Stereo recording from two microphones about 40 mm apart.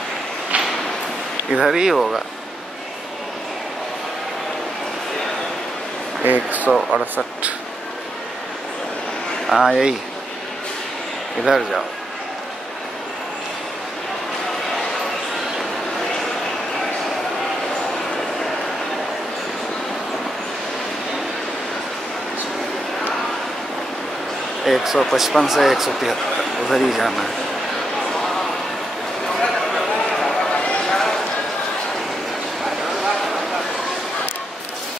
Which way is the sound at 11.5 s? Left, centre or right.
Right.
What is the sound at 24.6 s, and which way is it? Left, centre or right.
Speech, centre.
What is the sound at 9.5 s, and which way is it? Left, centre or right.
Speech, centre.